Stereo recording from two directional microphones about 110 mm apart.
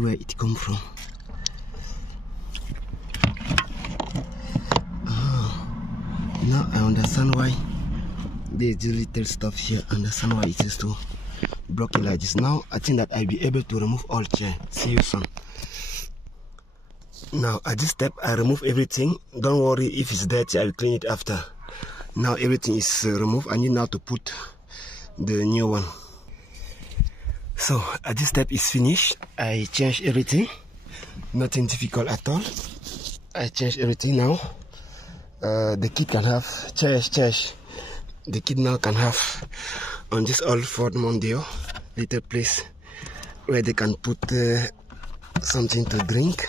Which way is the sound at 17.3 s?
20° left (ahead or behind).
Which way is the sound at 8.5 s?
85° left.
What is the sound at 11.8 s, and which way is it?
Speech, 70° left (ahead or behind).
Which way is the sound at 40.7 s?
10° right (ahead or behind).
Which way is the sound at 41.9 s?
15° right (ahead or behind).